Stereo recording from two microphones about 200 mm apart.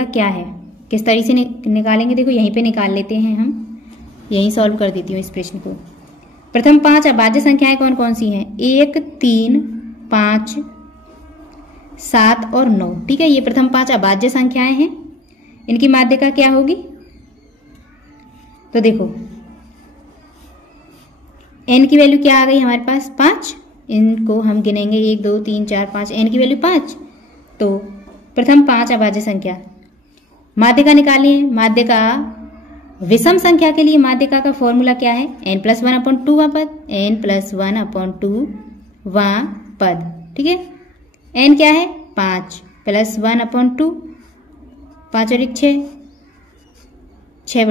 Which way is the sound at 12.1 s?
35° left (ahead or behind).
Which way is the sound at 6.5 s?
40° left (ahead or behind).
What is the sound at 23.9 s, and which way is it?
A woman's voice, 35° left (ahead or behind).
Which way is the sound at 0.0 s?
35° left (ahead or behind).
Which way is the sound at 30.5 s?
35° left (ahead or behind).